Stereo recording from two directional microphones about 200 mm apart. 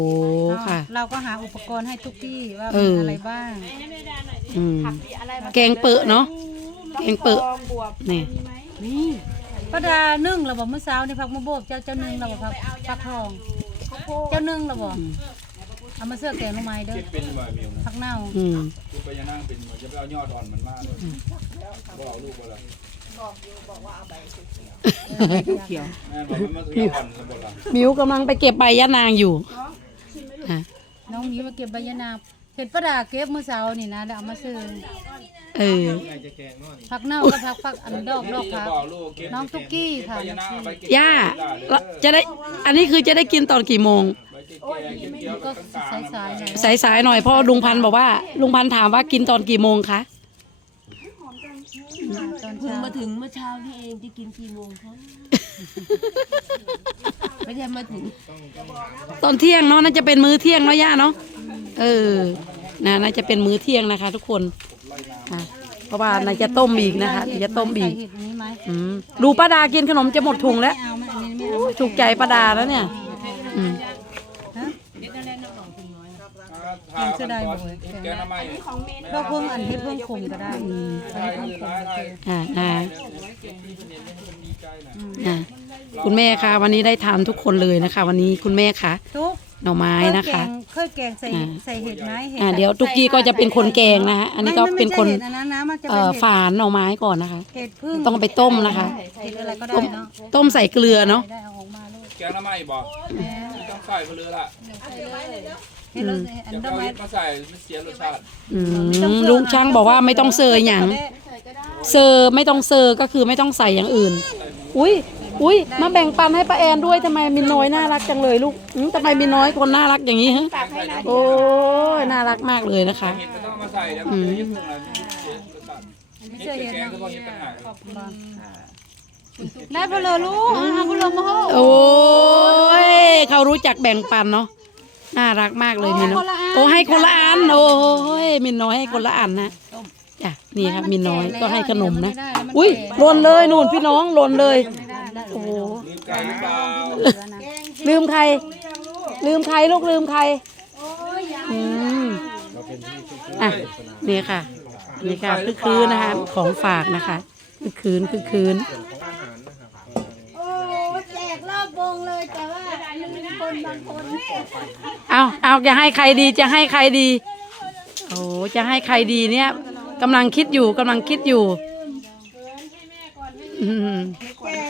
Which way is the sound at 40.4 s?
40° right (ahead or behind).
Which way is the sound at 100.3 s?
40° left (ahead or behind).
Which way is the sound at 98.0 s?
25° left (ahead or behind).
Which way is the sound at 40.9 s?
45° left (ahead or behind).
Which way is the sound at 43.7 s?
45° left (ahead or behind).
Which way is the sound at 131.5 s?
40° left (ahead or behind).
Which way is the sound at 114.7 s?
Centre (ahead or behind).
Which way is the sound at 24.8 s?
35° left (ahead or behind).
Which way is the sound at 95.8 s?
25° left (ahead or behind).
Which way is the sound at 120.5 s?
10° right (ahead or behind).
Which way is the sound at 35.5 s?
45° left (ahead or behind).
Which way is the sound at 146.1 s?
45° right (ahead or behind).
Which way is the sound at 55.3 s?
45° left (ahead or behind).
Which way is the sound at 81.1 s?
35° right (ahead or behind).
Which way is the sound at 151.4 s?
10° right (ahead or behind).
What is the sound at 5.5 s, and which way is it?
A woman's voice, 40° left (ahead or behind).